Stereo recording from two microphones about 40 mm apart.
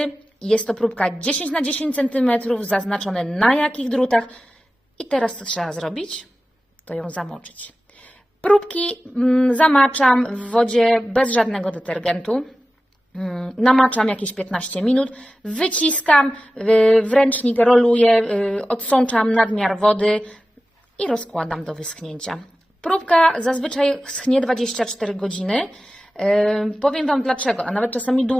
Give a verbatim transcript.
Jest to próbka dziesięć na dziesięć centymetrów, zaznaczone na jakich drutach. I teraz co trzeba zrobić? To ją zamoczyć. Próbki zamaczam w wodzie bez żadnego detergentu. Namaczam jakieś piętnaście minut, wyciskam, w ręcznik roluję, odsączam nadmiar wody i rozkładam do wyschnięcia. Próbka zazwyczaj schnie dwadzieścia cztery godziny. Powiem Wam dlaczego, a nawet czasami dłużej.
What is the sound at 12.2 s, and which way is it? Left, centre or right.
A woman's voice, centre.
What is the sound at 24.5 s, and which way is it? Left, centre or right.
A woman's voice, centre.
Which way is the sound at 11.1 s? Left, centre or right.
Left.